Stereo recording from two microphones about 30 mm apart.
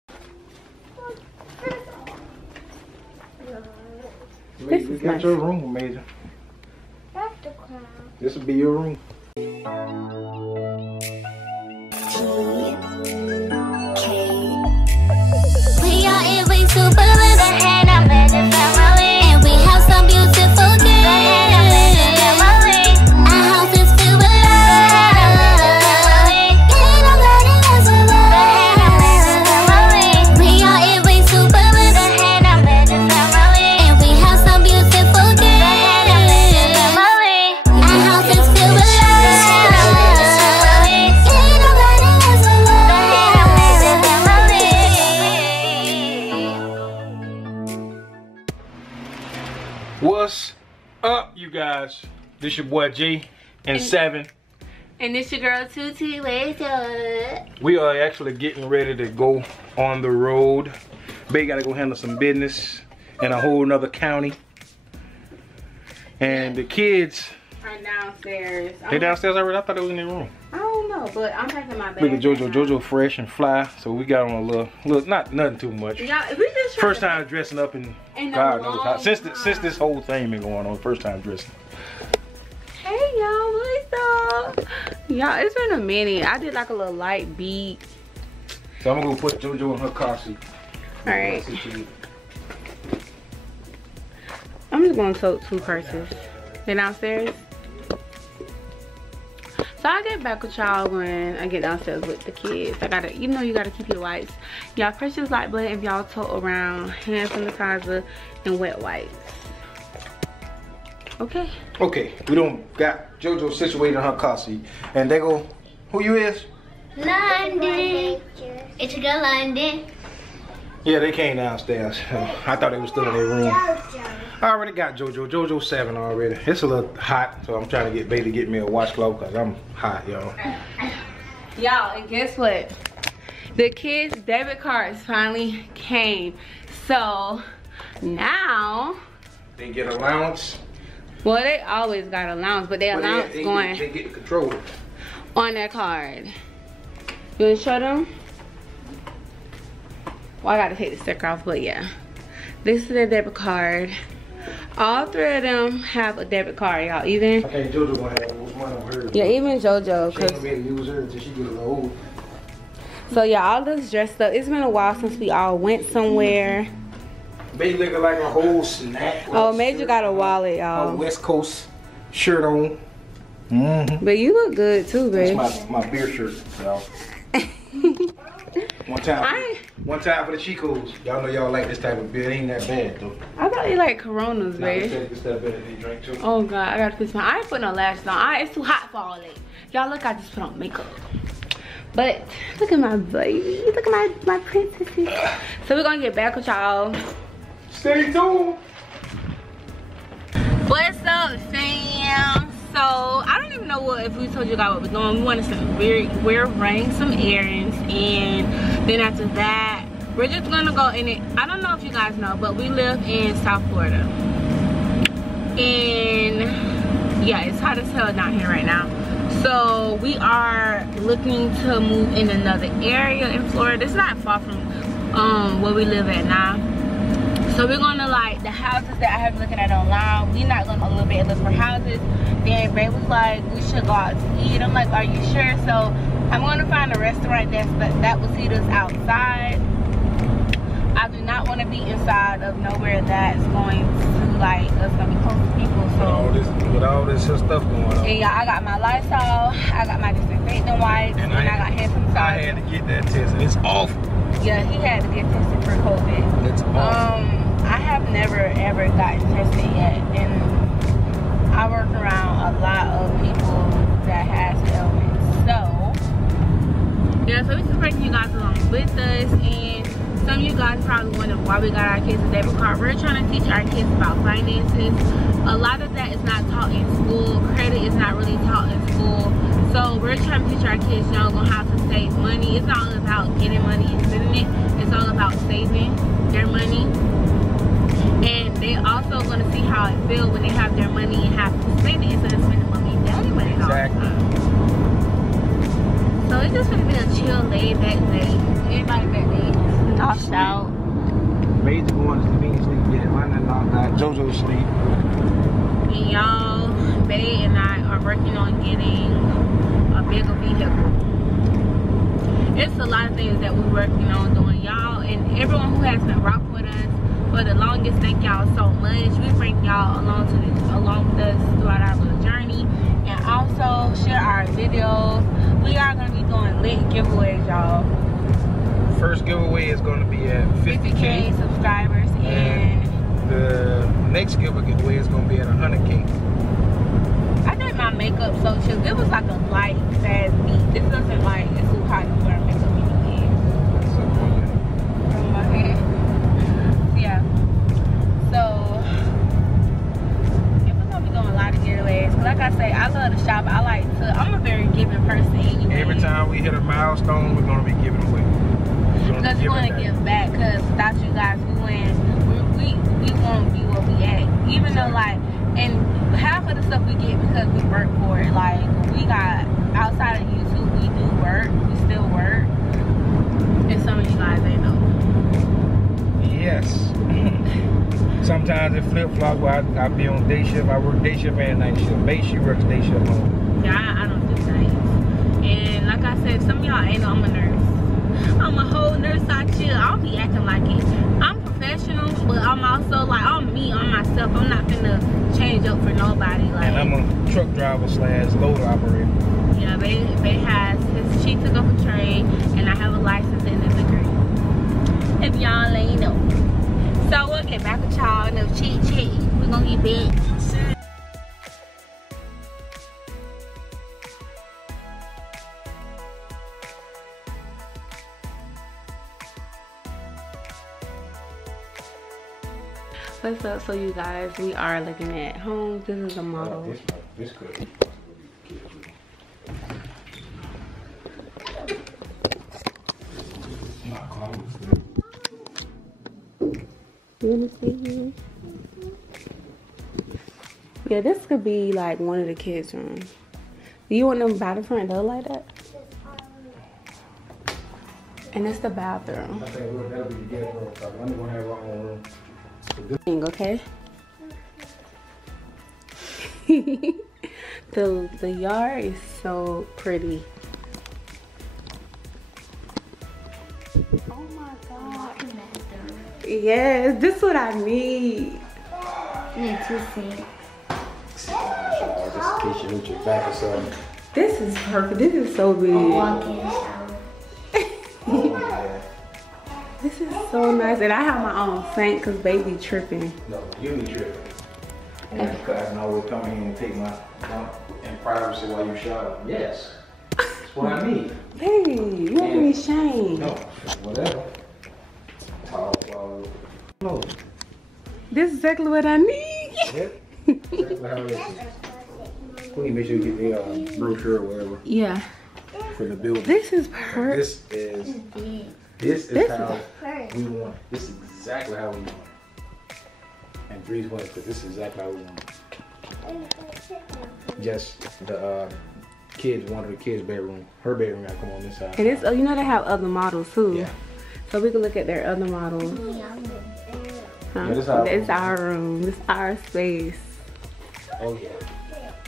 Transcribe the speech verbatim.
This you is got nice. Your room, Major. That's the cloud. This will be your room. What's up, you guys? This your boy G and, and Seven. And this your girl Tuti. We are actually getting ready to go on the road. Bae gotta go handle some business in a whole nother county. And the kids are downstairs. They downstairs already? I thought they was in their room. I don't know, but I'm packing my bag. Look at JoJo. JoJo fresh and fly. So we got on a little, little not nothing too much. Yeah, we just first time dressing up in, in God knows how. Since the, since this whole thing been going on, first time dressing. Hey y'all, what's up? Y'all, it's been a minute. I did like a little light beat. So I'm gonna go put JoJo in her car seat. All right. I'm just gonna tote two purses. They downstairs. So I'll get back with y'all when I get downstairs with the kids. I gotta, you know, you gotta keep your wipes. Y'all press this like button if y'all tote around hand sanitizer and wet wipes. Okay. Okay. We don't got JoJo situated in her car seat, and they go. Who you is? London. It's your girl London. Yeah, they came downstairs. I thought they was still in their room. I already got JoJo. JoJo seven already. It's a little hot, so I'm trying to get Bae to get me a washcloth because I'm hot, y'all. Y'all, and guess what? The kids' debit cards finally came. So now they get allowance. Well, they always got allowance, but their allowance they, they going get, they get control on their card. You want to show them? Well, I gotta take the sticker off, but yeah. This is their debit card. All three of them have a debit card, y'all. Even okay, JoJo gonna have one of hers. Yeah, even JoJo. She ain't gonna be able to use her until she get a little old. So yeah, all this dressed up. It's been a while since we all went somewhere. Bae looking like a whole snack. Oh, Major got a wallet, y'all. A West Coast shirt on. Mm-hmm. But you look good too, babe. That's my, my beer shirt, y'all. One time, I, one time for the Chicos. Y'all know y'all like this type of beer. It ain't that bad though. I thought you like Coronas, nah, babe. It's that bad they drink too. Oh God, I gotta put my. I ain't put no lashes on. I, it's too hot for all that. Y'all look, I just put on makeup. But look at my baby. Look at my my princesses. So we're gonna get back with y'all. Stay tuned. What's up, fam? So I don't even know what if we told you guys what we're doing. We wanted to we're we're running some errands, and then after that we're just gonna go in it. I don't know if you guys know, but we live in South Florida, and yeah, it's hot as hell down here right now. So we are looking to move in another area in Florida. It's not far from um where we live at now. So we're gonna like the houses that I have been looking at online. We're not gonna a little bit look for houses. Then Bae was like, we should go out to eat. I'm like, are you sure? So I'm gonna find a restaurant that's that will seat us outside. I do not want to be inside of nowhere that's going to like us gonna be close to people. So with all this, with all this stuff going on. And yeah, I got my Lysol, I got my disinfectant wipes, and, and I, I got hand sanitizer. I had to get that tested. It's awful. Yeah, he had to get tested for COVID. It's awful. Um, I have never ever gotten tested yet, and I work around a lot of people that has ailments. So yeah, so we just bring you guys along with us, and Some of you guys probably wonder why we got our kids a debit card. We're trying to teach our kids about finances. A lot of that is not taught in school. Credit is not really taught in school. So we're trying to teach our kids, you know, on how to save money. It's not all about getting money and spending it. It's all about saving their money. And they also going to see how it feels when they have their money and have to spend it instead of spending mommy and daddy money all the time. So it's just going to be a chill, laid back day. Everybody back day. Knocked out. Major going to convenience sleep, get it running, knocked out. JoJo sleep. And y'all, Bae and I are working on getting a bigger vehicle. It's a lot of things that we're working on doing, y'all, and everyone who has been rocking with us for the longest, thank y'all so much. We bring y'all along to this, along with us throughout our little journey, and also share our videos. We are gonna be doing lit giveaways, y'all. First giveaway is gonna be at fifty K subscribers, and, and the next giveaway is gonna be at one hundred K. I did my makeup so chill. It was like a light, fast beat. This doesn't like it's too hot to wear makeup anyway. From my head. Yeah. So yeah, we're gonna be doing a lot of giveaways. Like I say, I love to shop. I like to. I'm a very giving person anyway. Every time we hit a milestone, we're gonna be giving away. Because we want to give back. Because without you guys, we win. We we we won't be where we at. Even though like and. half of the stuff we get because we work for it. Like we got outside of YouTube, we do work, we still work, and some of you guys ain't know. Yes. Sometimes it flip flop where I, I be on day shift. I work day shift and night shift. Bae, she works day shift home. Yeah, I, I don't do nights. And like I said, some of y'all ain't know I'm a nurse. I'm a whole nurse. I chill. I'll be acting like it. I'm professional, but I'm also like I'm me on myself. I'm not finna change up for nobody. Like, and I'm a truck driver slash loader operator. Yeah, Bae, Bae has his. She took up a trade, and I have a license and a degree. If y'all ain't know. So we'll get back with y'all in the chit chat. We're gonna get back. What's up? So you guys, we are looking at homes. This is the model. Oh, this, this could not close. You wanna see here? Yeah, this could be like one of the kids' rooms. Do you want them by the front door like that? And it's the bathroom. I think that'll be the guest room. I'm gonna have our own room. Okay. the the yard is so pretty. Oh my god. Yes, this is what I need. Need two seats. This is perfect. This is so big. This is so nice, and I have my own sink because baby tripping. No, you be tripping. And I can always come in and take my dump in privacy while you shower. Yes, that's what I need. Baby, you make me ashamed. No, whatever. Tall, tall. No. This is exactly what I need. Yep. Exactly how it is. Please make sure you get the uh, brochure or whatever. Yeah. For the building. This is perfect. This is. This is this how is we want it. This is exactly how we want it. And three's one because this is exactly how we want it. Just the uh, kids, one of the kids' bedroom. Her bedroom gotta come on this side. And it's, oh, you know they have other models too. Yeah. So we can look at their other models. Huh? Yeah, this our it's room. our room. This is our space. Oh yeah.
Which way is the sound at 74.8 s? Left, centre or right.
Centre.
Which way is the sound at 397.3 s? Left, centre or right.
Centre.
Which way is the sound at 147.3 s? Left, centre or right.
Right.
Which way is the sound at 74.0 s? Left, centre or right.
Centre.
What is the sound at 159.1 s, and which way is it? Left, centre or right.
Speech, centre.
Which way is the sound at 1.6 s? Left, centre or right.
Centre.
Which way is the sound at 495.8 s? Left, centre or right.
Centre.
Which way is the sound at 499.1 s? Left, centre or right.
Centre.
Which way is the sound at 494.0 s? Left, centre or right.
Centre.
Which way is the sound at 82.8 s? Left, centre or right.
Centre.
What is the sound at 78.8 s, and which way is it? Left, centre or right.
Speech, centre.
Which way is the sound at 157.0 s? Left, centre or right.
Right.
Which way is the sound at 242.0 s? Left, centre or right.
Centre.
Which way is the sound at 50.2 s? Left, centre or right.
Right.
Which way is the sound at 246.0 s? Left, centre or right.
Centre.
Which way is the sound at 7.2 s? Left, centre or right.
Centre.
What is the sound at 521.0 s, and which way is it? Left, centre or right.
Speech, centre.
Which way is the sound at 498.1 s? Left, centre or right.
Centre.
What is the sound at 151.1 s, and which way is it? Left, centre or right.
A woman's voice, right.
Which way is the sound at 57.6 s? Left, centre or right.
Centre.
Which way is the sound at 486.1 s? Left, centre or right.
Centre.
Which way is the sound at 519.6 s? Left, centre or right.
Left.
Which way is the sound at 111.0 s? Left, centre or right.
Centre.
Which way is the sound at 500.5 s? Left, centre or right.
Centre.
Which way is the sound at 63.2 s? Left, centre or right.
Centre.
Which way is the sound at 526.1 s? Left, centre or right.
Centre.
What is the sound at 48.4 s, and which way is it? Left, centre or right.
Music, centre.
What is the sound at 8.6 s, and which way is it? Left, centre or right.
Speech, centre.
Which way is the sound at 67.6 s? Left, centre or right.
Centre.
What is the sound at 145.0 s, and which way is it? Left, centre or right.
Speech, right.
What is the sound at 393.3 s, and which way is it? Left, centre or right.
Speech, centre.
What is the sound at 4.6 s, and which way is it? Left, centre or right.
A woman's voice, centre.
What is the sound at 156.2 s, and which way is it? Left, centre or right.
Speech, right.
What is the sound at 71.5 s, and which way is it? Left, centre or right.
Speech, centre.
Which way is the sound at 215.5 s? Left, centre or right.
Centre.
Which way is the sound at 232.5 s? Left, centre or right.
Centre.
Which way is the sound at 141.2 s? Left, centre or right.
Right.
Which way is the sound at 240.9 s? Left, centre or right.
Centre.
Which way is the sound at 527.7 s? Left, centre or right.
Centre.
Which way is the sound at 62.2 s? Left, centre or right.
Centre.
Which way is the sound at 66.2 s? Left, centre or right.
Centre.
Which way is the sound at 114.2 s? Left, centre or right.
Right.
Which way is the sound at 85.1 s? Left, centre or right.
Centre.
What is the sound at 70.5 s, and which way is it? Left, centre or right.
Music, centre.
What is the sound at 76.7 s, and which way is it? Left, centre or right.
Speech, centre.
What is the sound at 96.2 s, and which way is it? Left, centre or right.
Music, centre.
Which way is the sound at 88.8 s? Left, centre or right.
Centre.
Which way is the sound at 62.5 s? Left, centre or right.
Right.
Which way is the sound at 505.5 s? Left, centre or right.
Centre.